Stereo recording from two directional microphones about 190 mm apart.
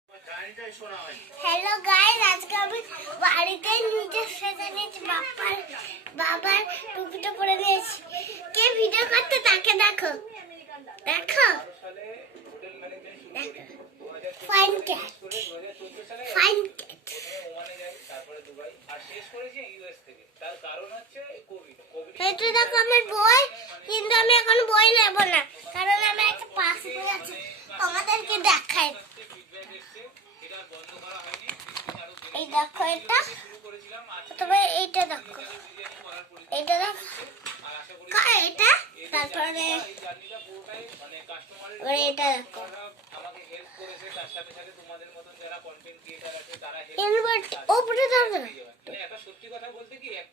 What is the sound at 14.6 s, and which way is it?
A child's voice, 15° right (ahead or behind).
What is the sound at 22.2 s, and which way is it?
A child's voice, 25° left (ahead or behind).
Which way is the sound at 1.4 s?
10° left (ahead or behind).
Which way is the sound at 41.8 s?
15° left (ahead or behind).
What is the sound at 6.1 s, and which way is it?
A child's voice, 10° left (ahead or behind).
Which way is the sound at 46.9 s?
20° left (ahead or behind).